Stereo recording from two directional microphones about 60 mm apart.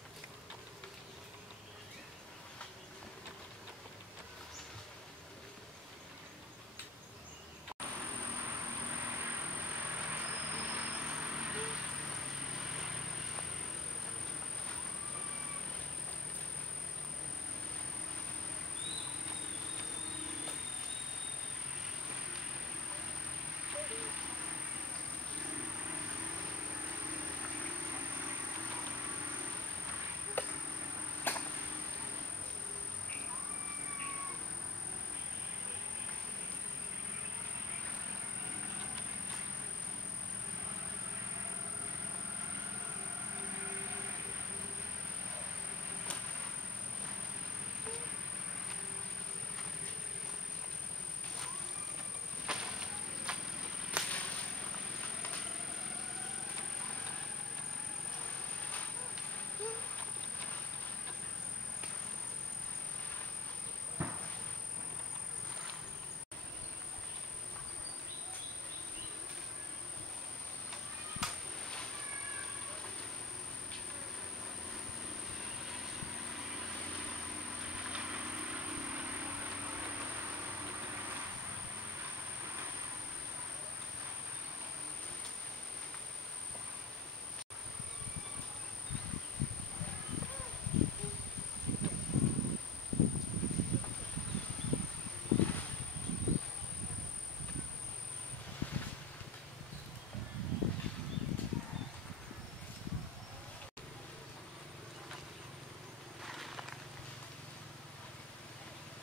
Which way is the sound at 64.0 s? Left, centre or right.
Right.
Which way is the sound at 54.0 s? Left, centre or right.
Centre.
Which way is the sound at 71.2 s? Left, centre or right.
Centre.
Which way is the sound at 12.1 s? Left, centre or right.
Centre.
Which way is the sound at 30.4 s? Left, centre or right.
Left.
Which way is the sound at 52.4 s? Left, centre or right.
Centre.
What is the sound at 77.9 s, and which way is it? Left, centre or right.
Vehicle, centre.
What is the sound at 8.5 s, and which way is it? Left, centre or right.
Vehicle, right.